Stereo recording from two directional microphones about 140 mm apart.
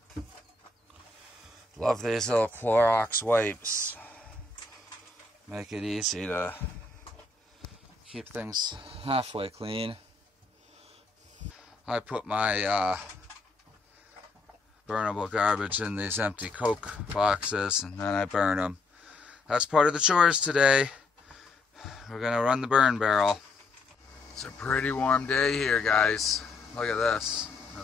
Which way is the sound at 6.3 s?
15° left (ahead or behind).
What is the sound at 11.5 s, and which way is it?
Speech, 5° right (ahead or behind).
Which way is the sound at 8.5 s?
35° right (ahead or behind).